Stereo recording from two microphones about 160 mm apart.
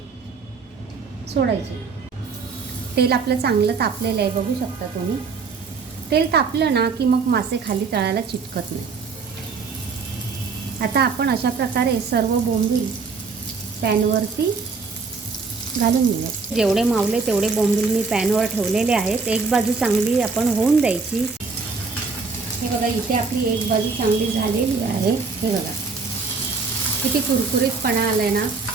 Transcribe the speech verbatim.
सोडायचे. तेल आपलं चांगलं तापलेलं आहे, बघू शकता तुम्ही. तेल तापलं ना की मग मासे खाली तळाला चिटकत नाही. आता आपण अशा प्रकारे सर्व बोंबील पॅनवरती घालून घेऊया. जेवढे मावले तेवढे बोंबील मी पॅनवर ठेवलेले आहेत. एक बाजू चांगली आपण होऊन द्यायची. हे बघा, इथे आपली एक बाजू चांगली झालेली आहे. हे बघा किती कुरकुरीतपणा आला आहे ना.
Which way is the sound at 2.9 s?
85° right.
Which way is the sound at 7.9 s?
85° right.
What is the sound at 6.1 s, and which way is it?
A woman's voice, 90° right.